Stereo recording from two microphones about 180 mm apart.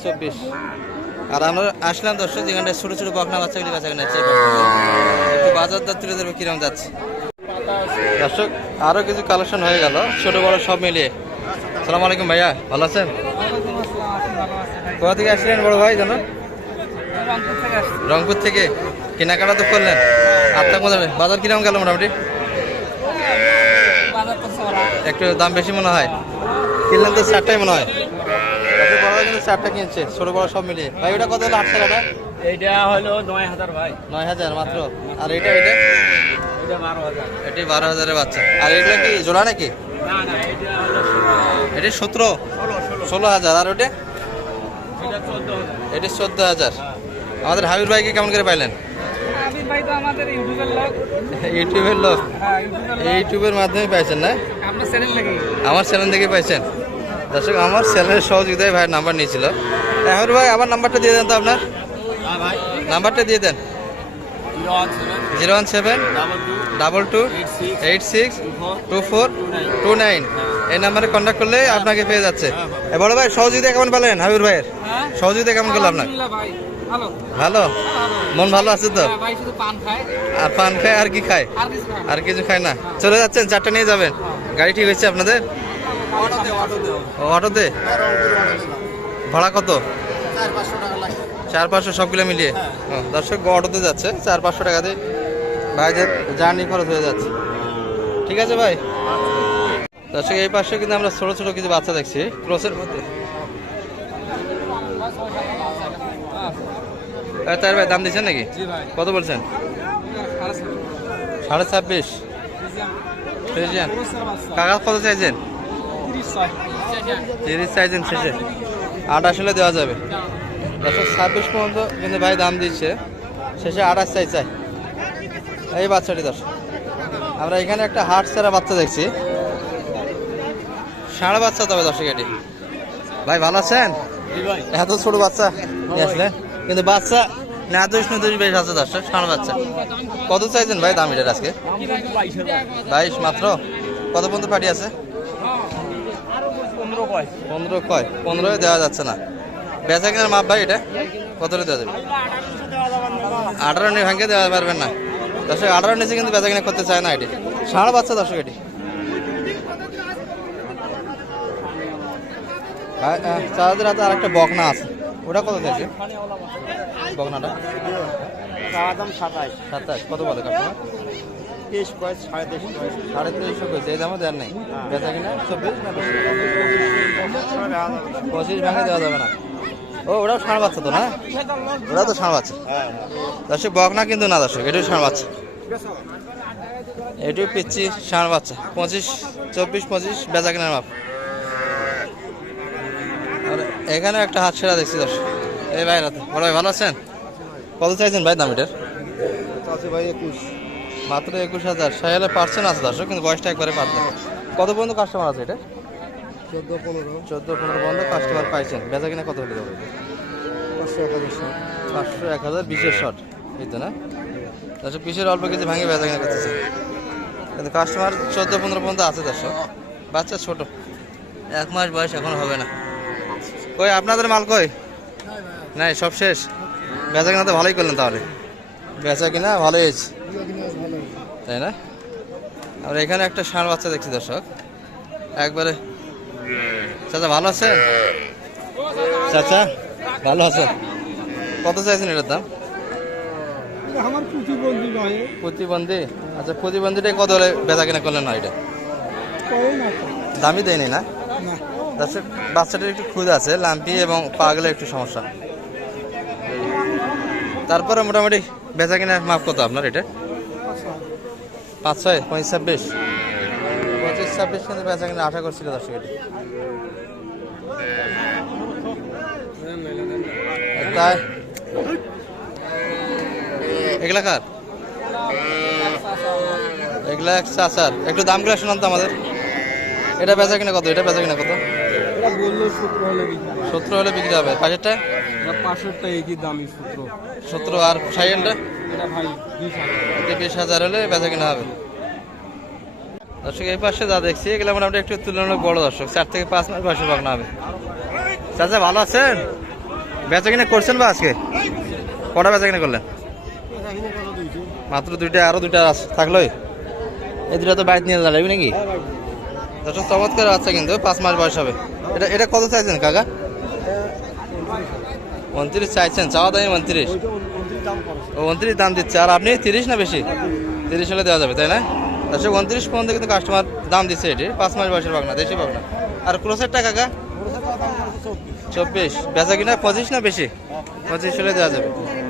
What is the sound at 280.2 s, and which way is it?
A man's voice, centre (ahead or behind).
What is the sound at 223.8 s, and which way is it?
A man's voice, 5° right (ahead or behind).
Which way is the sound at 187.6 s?
10° right (ahead or behind).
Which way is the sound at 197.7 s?
35° right (ahead or behind).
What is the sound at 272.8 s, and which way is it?
Cattle, 60° right (ahead or behind).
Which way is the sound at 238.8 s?
40° right (ahead or behind).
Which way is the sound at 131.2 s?
5° right (ahead or behind).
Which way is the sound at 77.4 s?
5° right (ahead or behind).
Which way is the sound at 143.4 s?
Centre (ahead or behind).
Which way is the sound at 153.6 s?
5° right (ahead or behind).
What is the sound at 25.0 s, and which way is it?
Speech, 5° right (ahead or behind).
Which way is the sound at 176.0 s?
65° left (ahead or behind).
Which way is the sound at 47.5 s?
Centre (ahead or behind).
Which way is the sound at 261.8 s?
10° right (ahead or behind).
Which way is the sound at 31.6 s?
15° right (ahead or behind).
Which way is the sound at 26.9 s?
15° right (ahead or behind).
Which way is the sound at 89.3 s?
5° right (ahead or behind).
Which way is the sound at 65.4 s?
Centre (ahead or behind).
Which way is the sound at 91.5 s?
10° right (ahead or behind).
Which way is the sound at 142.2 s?
50° right (ahead or behind).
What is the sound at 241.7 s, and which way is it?
A man's voice, 10° right (ahead or behind).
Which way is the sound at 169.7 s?
5° right (ahead or behind).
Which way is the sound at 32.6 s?
35° left (ahead or behind).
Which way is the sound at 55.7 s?
Centre (ahead or behind).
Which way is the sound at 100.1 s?
Centre (ahead or behind).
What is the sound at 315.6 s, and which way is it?
A man's voice, centre (ahead or behind).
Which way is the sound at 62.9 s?
Centre (ahead or behind).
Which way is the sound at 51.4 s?
5° left (ahead or behind).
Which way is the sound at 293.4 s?
5° right (ahead or behind).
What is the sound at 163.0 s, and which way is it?
Speech, centre (ahead or behind).